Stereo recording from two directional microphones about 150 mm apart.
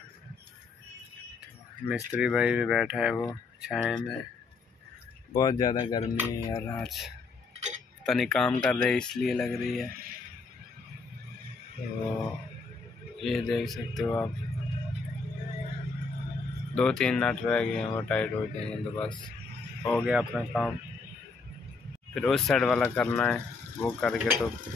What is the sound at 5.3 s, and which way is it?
Speech, 25° left (ahead or behind).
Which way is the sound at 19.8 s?
5° right (ahead or behind).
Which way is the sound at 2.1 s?
5° right (ahead or behind).